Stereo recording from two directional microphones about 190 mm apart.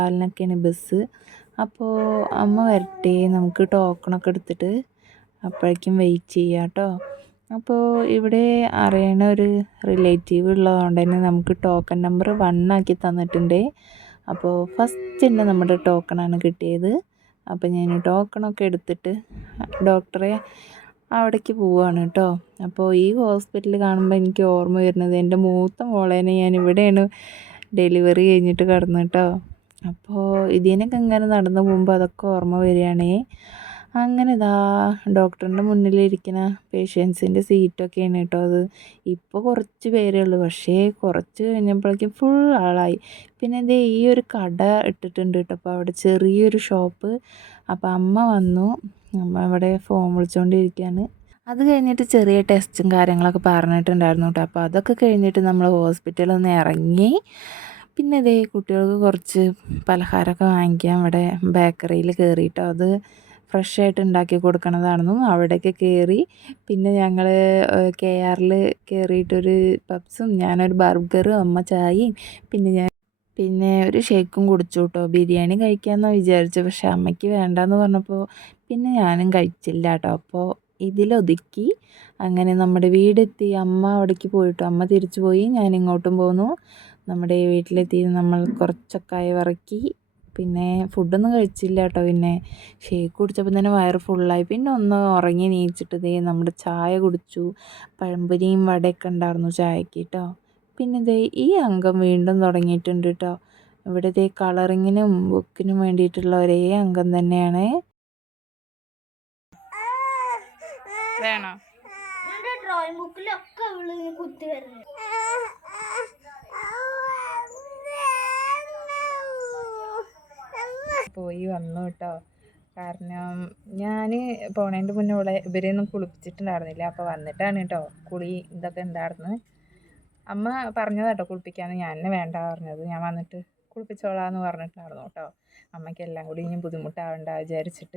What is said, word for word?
കാലിനൊക്കെയാണ് bus. അപ്പോൾ അമ്മ വരട്ടെ, നമുക്ക് ടോക്കണൊക്കെ എടുത്തിട്ട് അപ്പോഴേക്കും വെയിറ്റ് ചെയ്യാം കേട്ടോ. അപ്പോൾ ഇവിടെ അറിയണ ഒരു റിലേറ്റീവ് ഉള്ളതുകൊണ്ട് തന്നെ നമുക്ക് ടോക്കൺ നമ്പർ വൺ ആക്കി തന്നിട്ടുണ്ട്. അപ്പോൾ ഫസ്റ്റ് തന്നെ നമ്മുടെ ടോക്കണാണ് കിട്ടിയത്. അപ്പോൾ ഞാൻ ടോക്കണൊക്കെ എടുത്തിട്ട് ഡോക്ടറെ അവിടേക്ക് പോവുകയാണ് കേട്ടോ. അപ്പോൾ ഈ ഹോസ്പിറ്റൽ കാണുമ്പോൾ എനിക്ക് ഓർമ്മ വരുന്നത് എൻ്റെ മൂത്ത മോളേനെ ഞാൻ ഇവിടെയാണ് ഡെലിവറി കഴിഞ്ഞിട്ട് കിടന്നു കേട്ടോ. അപ്പോൾ ഇതിനൊക്കെ ഇങ്ങനെ നടന്നു പോകുമ്പോൾ അതൊക്കെ ഓർമ്മ വരികയാണേ. അങ്ങനെ ഇതാ ഡോക്ടറിൻ്റെ മുന്നിലിരിക്കുന്ന പേഷ്യൻസിൻ്റെ സീറ്റൊക്കെയാണ് കേട്ടോ അത്. ഇപ്പോൾ കുറച്ച് പേരേ ഉള്ളൂ, പക്ഷേ കുറച്ച് കഴിഞ്ഞപ്പോഴേക്കും ഫുൾ ആളായി. പിന്നെ ഇതേ ഈ ഒരു കട ഇട്ടിട്ടുണ്ട് കേട്ടോ. അപ്പോൾ അവിടെ ചെറിയൊരു ഷോപ്പ്. അപ്പോൾ അമ്മ വന്നു, അമ്മ അവിടെ ഫോൺ വിളിച്ചുകൊണ്ടിരിക്കുകയാണ്. അത് കഴിഞ്ഞിട്ട് ചെറിയ ടെസ്റ്റും കാര്യങ്ങളൊക്കെ പറഞ്ഞിട്ടുണ്ടായിരുന്നു കേട്ടോ. അപ്പോൾ അതൊക്കെ കഴിഞ്ഞിട്ട് നമ്മൾ ഹോസ്പിറ്റലിൽ നിന്ന് ഇറങ്ങി. പിന്നെ ഇതേ കുട്ടികൾക്ക് കുറച്ച് പലഹാരമൊക്കെ വാങ്ങിക്കാൻ ഇവിടെ ബേക്കറിയിൽ കയറിയിട്ടോ. അത് ഫ്രഷ് ആയിട്ട് ഉണ്ടാക്കി കൊടുക്കണതാണെന്നും അവിടേക്ക് കയറി. പിന്നെ ഞങ്ങൾ കെ ആറിൽ കയറിയിട്ടൊരു പപ്സും ഞാനൊരു ബർഗറും അമ്മ ചായയും പിന്നെ ഞാൻ പിന്നെ ഒരു ഷേക്കും കുടിച്ചു കേട്ടോ. ബിരിയാണി കഴിക്കാമെന്നാണ് വിചാരിച്ചു, പക്ഷെ അമ്മയ്ക്ക് വേണ്ടാന്ന് പറഞ്ഞപ്പോൾ പിന്നെ ഞാനും കഴിച്ചില്ല കേട്ടോ. അപ്പോൾ ഇതിലൊതുക്കി അങ്ങനെ നമ്മുടെ വീടെത്തി. അമ്മ അവിടേക്ക് പോയിട്ടു, അമ്മ തിരിച്ചു പോയി, ഞാൻ ഇങ്ങോട്ടും പോന്നു. നമ്മുടെ വീട്ടിലെത്തി നമ്മൾ കുറച്ചൊക്കെ വറക്കി. പിന്നെ ഫുഡൊന്നും കഴിച്ചില്ല കേട്ടോ. പിന്നെ ഷേക്ക് കുടിച്ചപ്പോൾ തന്നെ വയറ് ഫുള്ളായി. പിന്നെ ഒന്ന് ഉറങ്ങി നീച്ചിട്ട് ദേ നമ്മുടെ ചായ കുടിച്ചു. പഴംപൊരിയും വടയൊക്കെ ഉണ്ടായിരുന്നു ചായക്ക് കേട്ടോ. പിന്നെ ദേ ഈ അംഗം വീണ്ടും തുടങ്ങിയിട്ടുണ്ട് കേട്ടോ. ഇവിടെ ദേ കളറിങ്ങിനും ബുക്കിനും വേണ്ടിയിട്ടുള്ള ഒരേ അംഗം തന്നെയാണ്. വേണോ ഡ്രോയിങ് ബുക്കിലൊക്കെ കുത്തി വരുന്നത്. പോയി വന്നു കേട്ടോ. കാരണം ഞാൻ പോണേൻ്റെ മുന്നേ ഇവിടെ ഇവരെയൊന്നും കുളിപ്പിച്ചിട്ടുണ്ടായിരുന്നില്ല. അപ്പോൾ വന്നിട്ടാണ് കേട്ടോ കുളി ഇതൊക്കെ ഉണ്ടായിരുന്നു. അമ്മ പറഞ്ഞതാട്ടോ കുളിപ്പിക്കാമെന്ന്, ഞാൻ എന്നെ വേണ്ട പറഞ്ഞത്. ഞാൻ വന്നിട്ട് കുളിപ്പിച്ചോളാമെന്ന് പറഞ്ഞിട്ടുണ്ടായിരുന്നു കേട്ടോ. അമ്മയ്ക്ക് എല്ലാം കൂടി ഇനി ബുദ്ധിമുട്ടാവണ്ട വിചാരിച്ചിട്ട്.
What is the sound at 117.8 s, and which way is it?
Cat, 45° left (ahead or behind).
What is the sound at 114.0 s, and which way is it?
Speech, 20° left (ahead or behind).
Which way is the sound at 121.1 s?
Centre (ahead or behind).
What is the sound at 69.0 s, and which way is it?
Speech, 40° right (ahead or behind).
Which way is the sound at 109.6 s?
35° left (ahead or behind).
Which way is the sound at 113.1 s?
20° left (ahead or behind).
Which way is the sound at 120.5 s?
40° left (ahead or behind).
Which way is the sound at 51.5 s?
45° right (ahead or behind).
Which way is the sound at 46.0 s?
35° right (ahead or behind).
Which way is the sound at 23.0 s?
30° right (ahead or behind).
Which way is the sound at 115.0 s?
30° left (ahead or behind).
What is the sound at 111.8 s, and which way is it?
Baby cry, 40° left (ahead or behind).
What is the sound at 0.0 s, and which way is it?
Speech, 35° right (ahead or behind).